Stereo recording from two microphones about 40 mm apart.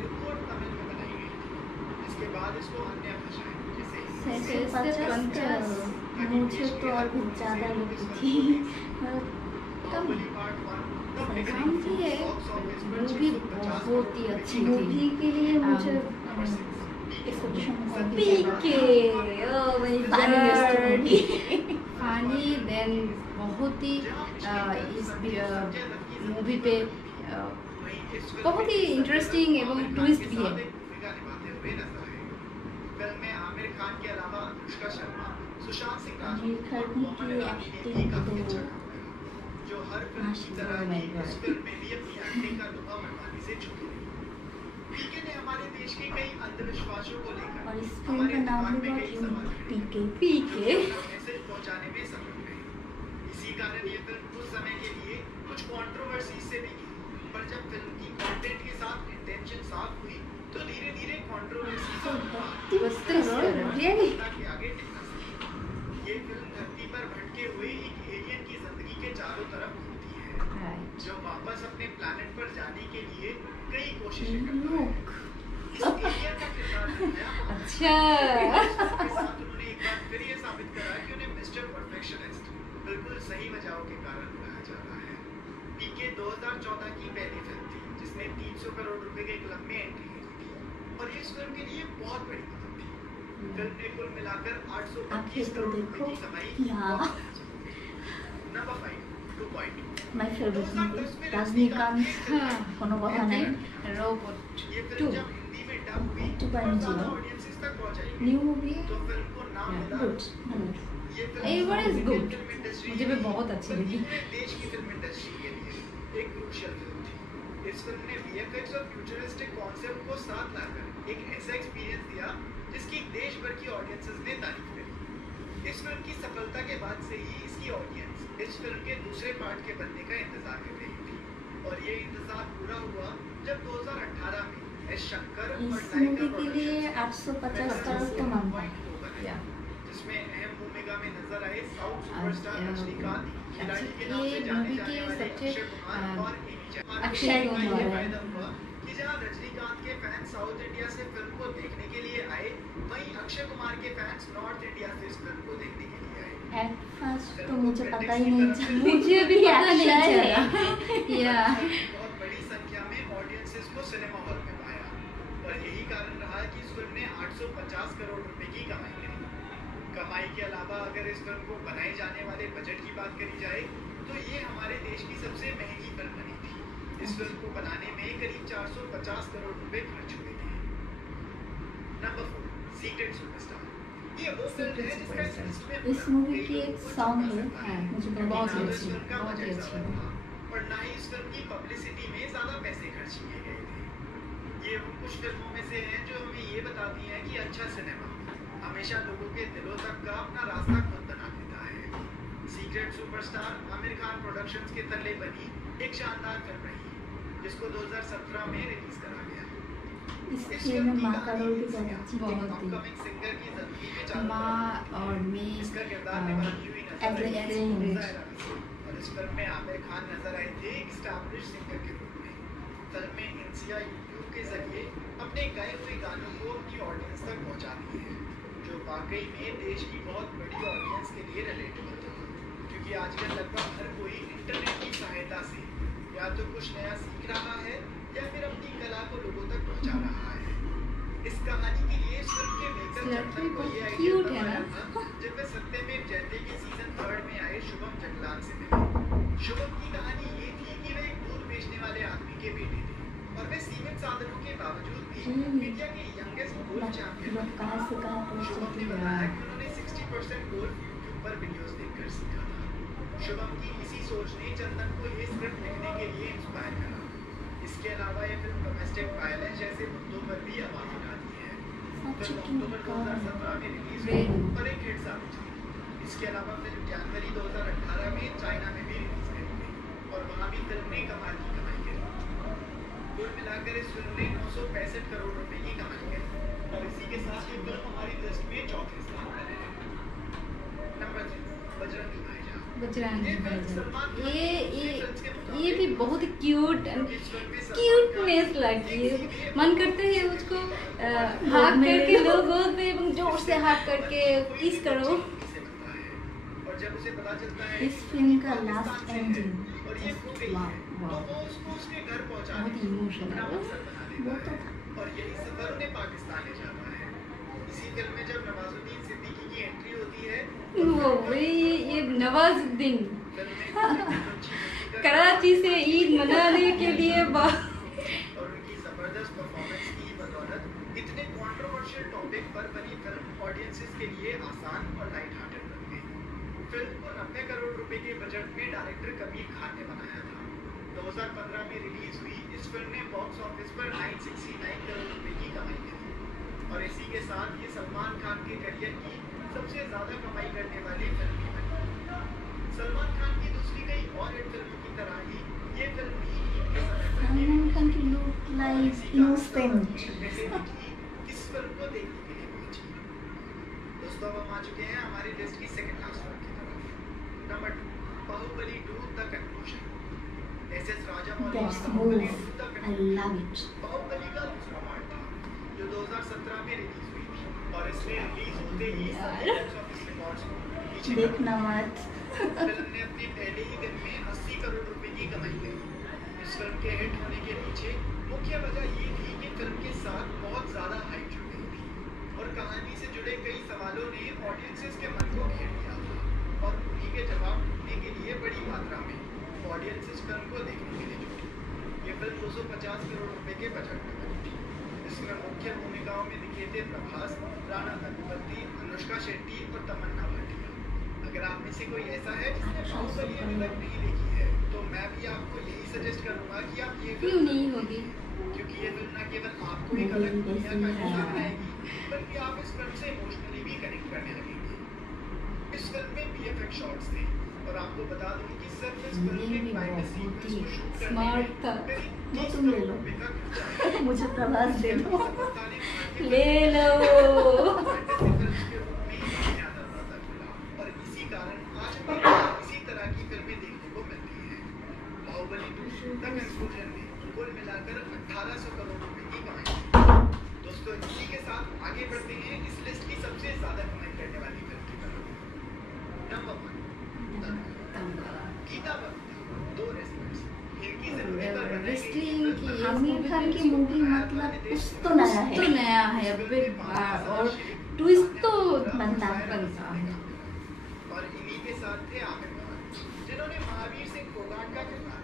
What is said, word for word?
Report Tamil में बनाई गई। इसके बाद इसको अन्य भाषाएं जैसे पचास मुझे तो और भी ज़्यादा लगी थी। काम की है मूवी बहुत ही अच्छी थी। मूवी के लिए मुझे पीके फानी देन बहुत ही इस मूवी पे बहुत ही इंटरेस्टिंग एवं ट्विस्ट भी है। जो हर फिल्म की तरह इस फिल्म में भी अपनी एक्टिंग का अनुभव मनमानी से चुकी है। पीके ने हमारे देश के कई अंधविश्वासों को लेकर और इस फिल्म का नाम भी पीके पीके मैसेज पहुंचाने में सफल रही। इसी कारण ये फिल्म कुछ समय के लिए कुछ कंट्रोवर्सी से भी घिरी, पर जब फिल्म की कंटेंट के साथ इंटेंशन साफ हुई तो धीरे-धीरे कंट्रोवर्सी से आगे टिकना सीखी। ये फिल्म धरती पर भटके हुए एक एलियन की जिंदगी के चारों तरफ घूमती है, जो वापस अपने प्लैनेट पर जाने के लिए कई कोशिशें करता है। इस एलियन का किरदार है अच्छा के साथ उन्होंने एक बार फिर ये साबित करा कि उन्हें मिस्टर परफेक्शनिस्ट बिल्कुल सही वजहों के कारण बुलाया जा रहा है। पीके दो हज़ार चौदह की पहली फिल्म थी जिसने तीन सौ करोड़ रुपए के क्लब में एंट्री की थी और ये इस फिल्म के लिए बहुत बड़ी बात थी। फिल्म ने कुल मिलाकर आठ सौ पच्चीस करोड़ रुपए की कमाई की। Number five two point my favourite movie Rajinikanth कोनो কথা নাই रोबोट टू हिंदी में डब हुई टू पॉइंट ज़ीरो ऑडियंसेस तक पहुंचाई न्यू मूवी तो फिल्म को नाम मिला गुड ये फिल्म इज गुड मुझे भी बहुत अच्छी लगी। देश की फिल्म इंडस्ट्री के लिए एक क्रूशियल फिल्म थी। इस फिल्म ने वीएफएक्स और फ्यूचरिस्टिक कॉन्सेप्ट को साथ लाकर एक ऐसा एक्सपीरियंस दिया जिसकी देश भर की ऑडियंसेस ने तारीफ करी। इस फिल्म की सफलता के बाद से ही इसकी ऑडियंस इस फिल्म के दूसरे पार्ट के बनने का इंतजार कर रही थी और ये इंतजार पूरा हुआ जब दो हज़ार अठारह में एस शंकर और नायिका के लिए आठ सौ पचास करोड़ तो मांगा जिसमें अहम भूमिका में नजर आए साउथ सुपरस्टार रजनीकांत खिलाड़ी के नाम से जाने जाने वाले अक्षय कुमार और अक्षय कुमार कि जहां रजनीकांत के फैंस साउथ इंडिया से फिल्म को देखने के लिए आए वहीं अक्षय कुमार के फैंस नॉर्थ इंडिया से इस फिल्म को देखने के लिए आए। एट फर्स्ट तो मुझे पता ही नहीं चला मुझे भी पता नहीं चला या बहुत बड़ी संख्या में ऑडियंसेस को सिनेमा हॉल में पाया और यही कारण रहा कि इस फिल्म ने आठ सौ पचास करोड़ रुपए की कमाई करी। कमाई के अलावा अगर इस फिल्म को बनाए जाने वाले बजट की बात करी जाए तो ये हमारे देश की सबसे महंगी फिल्म बनी थी। इस फिल्म को बनाने में करीब चार सौ पचास करोड़ रुपए खर्च हुए थे। नंबर फोर सीक्रेट सुपरस्टार ये वो फिल्म है जिसका इस मूवी की एक सॉन्ग है मुझे बहुत अच्छी बहुत अच्छी और ना ही इस फिल्म की पब्लिसिटी में ज्यादा पैसे खर्च किए गए थे। ये उन कुछ फिल्मों में से हैं जो हमें ये बताती हैं कि अच्छा सिनेमा हमेशा लोगों के दिलों तक का अपना रास्ता खुद बना देता है। Secret superstar Aamir Khan productions के तले बनी एक शानदार फिल्म रही जिसको दो हज़ार सत्रह में रिलीज करा गया। इस फिल्म में माँ का रोल भी बहुत अपकमिंग सिंगर की जिंदगी में माँ और मैं इसका किरदार निभाती हुई नजर आई और इस फिल्म में आमिर खान नजर आए थे एक एस्टैब्लिश्ड सिंगर के रूप में। फिल्म में इंसिया यूट्यूब के जरिए अपने गाए हुए गानों को अपनी ऑडियंस तक पहुंचा रही है जो वाकई में देश की बहुत बड़ी ऑडियंस के लिए रिलेटेबल था क्योंकि आजकल लगभग हर कोई इंटरनेट की सहायता से या तो कुछ नया सीख रहा है या फिर अपनी कला को लोगों तक पहुंचा रहा है। इस कहानी के लिए फिल्म के मेकर जनता को ये आइडिया आया था जब वे सत्यमेव जयते के सीजन थर्ड में आए शुभम जंगलाल से मिले। शुभम की कहानी ये थी कि वे एक दूध बेचने वाले आदमी के बेटे थे और वे सीमित साधनों के बावजूद भी इंडिया के यंगेस्ट गोल्फ चैंपियन बने। शुभम ने बताया कि उन्होंने साठ परसेंट गोल्फ यूट्यूब पर वीडियोस देखकर सीखा था। शुभम की इसी सोच ने चंदन को ये स्क्रिप्ट लिखने के लिए इंस्पायर करा। इसके अलावा ये फिल्म डोमेस्टिक वायलेंस जैसे मुद्दों पर भी आवाज उठाती है। फिल्म अक्टूबर दो हज़ार सत्रह में रिलीज हुई और एक हिट साबित हुई। इसके अलावा फिल्म जनवरी दो हज़ार अठारह में चाइना में भी रिलीज करी गई और वहाँ भी फिल्म ने कमाल की कमाई करी। कुल मिलाकर इस फिल्म ने नौ सौ पैंसठ करोड़ रुपए की कमाई करी और इसी के साथ ये फिल्म हमारी लिस्ट में चौथे स्थान पर है। नंबर थ्री, बजरंगी भाईजान। बजरंगी भाईजान ये ये ये भी बहुत क्यूट क्यूटनेस लगती है। मन करते है उसको हाथ करके लो गोद में এবং जोर से हाथ करके किस करो। और जब उसे पता चलता है इस फिल्म का लास्ट एंडिंग और ये खो गई है तो वो उसको उसके घर पहुंचाने बहुत इमोशनल है और यही सफर उन्हें पाकिस्तान ले जाता है। इसी फिल्म में जब नवाजुद्दीन सिद्दीकी की एंट्री होती है वो ये ये नवाजुद्दीन कराची से ईद मनाने के लिए और उनकी जबरदस्त परफॉर्मेंस की बदौलत इतने कंट्रोवर्शियल टॉपिक पर बनी फिल्म ऑडियंसेस के लिए आसान और लाइट हार्टेड बन गई। फिल्म को नब्बे करोड़ रुपए के बजट में डायरेक्टर कबीर खान ने बनाया था। दो हज़ार पंद्रह में रिलीज हुई इस फिल्म ने बॉक्स ऑफिस पर नौ सौ उनहत्तर करोड़ रुपए की कमाई की और इसी के साथ ये सलमान खान के करियर की सबसे ज्यादा कमाई करने वाली फिल्म भी बनी। सलमान खान की दूसरी कई और हिट फिल्मों की तरह ही ये फिल्म भी सलमान खान की लुक लाइक इनोसेंट इस फिल्म को देखने के लिए पहुंची। दोस्तों अब हम आ चुके हैं हमारी लिस्ट की सेकंड लास्ट फिल्म की तरफ। Number two, Baahubali to the conclusion. S S Rajamouli की Baahubali to the conclusion Baahubali का दूसरा पार्ट था जो दो हज़ार सत्रह में रिलीज हुई थी और इसने रिलीज होते ही बॉक्स ऑफिस रिकॉर्ड्स को पीछे देखना मत। फिल्म ने अपने पहले ही दिन में अस्सी करोड़ रुपए की कमाई करी। इस फिल्म के हिट होने के पीछे मुख्य वजह ये थी कि फिल्म के साथ बहुत ज्यादा हाइप जुड़ गई थी और कहानी से जुड़े कई सवालों ने ऑडियंसेस के मन को घेर लिया था और उन्हीं के जवाब ढूंढने के लिए बड़ी मात्रा में ऑडियंसेस फिल्म को देखने के लिए जुटी। ये फिल्म दो सौ पचास करोड़ रुपए के बजट में बनी थी। इसमें मुख्य भूमिकाओं में दिखे थे प्रभास, राणा दग्गुबती, अनुष्का शेट्टी और तमन्ना भाटिया। अगर आप में से कोई ऐसा है जिसने बाहुबली अभी तक नहीं देखी है तो मैं भी आपको यही सजेस्ट करूंगा कि आप ये क्यों नहीं होगी क्योंकि ये फिल्म न केवल आपको एक अलग दुनिया का हिस्सा बनाएगी बल्कि आप इस फिल्म से इमोशनली भी कनेक्ट करने लगेंगे। इस फिल्म में वीएफएक्स शॉट्स थे और आपको बता दूं कि सिर्फ इस फिल्म के क्लाइमेक्स सीक्वेंस को शूट करने में करीब तीस करोड़ रुपए का खर्चा है। मुझे प्रवास दे दो ले लो कारण आज हमें इसी तरह की फिल्में देखने को मिलती हैं। बाहुबली टू द कंक्लूजन में कुल मिलाकर अठारह सौ करोड़ रुपए की कमाई। दोस्तों इसी के साथ आगे बढ़ते हैं इस लिस्ट की सबसे ज्यादा कमाई करने वाली फिल्म की तरफ। नंबर वन, गीता बबीता दो रेस्टोरेंट्स। इनकी जरूरत पर बनाई गई आमिर खान की मूवी मतलब कुछ तो नया है तो नया है और ट्विस्ट तो बनता बनता है। और इन्हीं के साथ थे आमिर खान जिन्होंने महावीर सिंह फोगाट का किरदार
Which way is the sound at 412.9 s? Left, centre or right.
Centre.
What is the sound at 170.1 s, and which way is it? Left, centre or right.
A woman's voice, centre.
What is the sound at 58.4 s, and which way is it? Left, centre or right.
A woman's voice, centre.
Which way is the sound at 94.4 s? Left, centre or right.
Centre.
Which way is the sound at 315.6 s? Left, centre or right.
Centre.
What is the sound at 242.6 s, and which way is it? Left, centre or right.
Music, centre.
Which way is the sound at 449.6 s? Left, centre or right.
Right.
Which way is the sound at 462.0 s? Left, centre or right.
Centre.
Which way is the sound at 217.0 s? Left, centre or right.
Centre.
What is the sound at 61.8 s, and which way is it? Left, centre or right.
A woman's voice, centre.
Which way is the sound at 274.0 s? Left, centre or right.
Centre.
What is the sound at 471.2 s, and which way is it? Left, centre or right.
Vehicle, centre.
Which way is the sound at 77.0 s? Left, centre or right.
Centre.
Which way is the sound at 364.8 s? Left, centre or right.
Centre.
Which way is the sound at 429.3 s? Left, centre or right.
Centre.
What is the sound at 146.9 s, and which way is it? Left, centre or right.
A woman's voice, centre.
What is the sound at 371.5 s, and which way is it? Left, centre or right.
A woman's voice, centre.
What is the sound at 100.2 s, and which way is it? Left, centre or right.
A woman's voice, right.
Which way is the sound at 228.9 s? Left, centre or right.
Centre.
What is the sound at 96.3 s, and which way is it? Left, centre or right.
A woman's voice, right.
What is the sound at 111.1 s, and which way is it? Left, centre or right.
A man's voice, centre.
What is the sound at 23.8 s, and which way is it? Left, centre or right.
Speech, centre.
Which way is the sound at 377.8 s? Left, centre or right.
Centre.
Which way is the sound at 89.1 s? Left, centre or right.
Centre.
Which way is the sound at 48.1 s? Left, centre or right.
Centre.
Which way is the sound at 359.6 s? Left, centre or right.
Right.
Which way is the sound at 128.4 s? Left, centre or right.
Centre.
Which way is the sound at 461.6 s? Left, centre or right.
Centre.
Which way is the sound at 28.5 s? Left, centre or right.
Centre.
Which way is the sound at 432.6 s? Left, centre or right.
Right.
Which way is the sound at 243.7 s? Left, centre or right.
Centre.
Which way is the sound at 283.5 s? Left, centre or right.
Centre.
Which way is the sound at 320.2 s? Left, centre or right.
Centre.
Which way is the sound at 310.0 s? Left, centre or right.
Centre.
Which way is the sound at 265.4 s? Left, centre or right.
Centre.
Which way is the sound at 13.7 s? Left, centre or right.
Centre.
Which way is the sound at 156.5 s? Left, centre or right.
Right.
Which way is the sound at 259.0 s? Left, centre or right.
Right.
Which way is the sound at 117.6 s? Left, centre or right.
Centre.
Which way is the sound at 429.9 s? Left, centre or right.
Centre.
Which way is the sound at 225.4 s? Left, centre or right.
Centre.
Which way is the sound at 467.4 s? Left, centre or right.
Centre.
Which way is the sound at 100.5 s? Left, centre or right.
Centre.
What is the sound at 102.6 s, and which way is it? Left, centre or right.
A woman's voice, right.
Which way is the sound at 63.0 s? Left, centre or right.
Centre.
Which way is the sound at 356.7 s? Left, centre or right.
Right.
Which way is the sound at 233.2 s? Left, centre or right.
Right.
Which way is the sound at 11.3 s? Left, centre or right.
Right.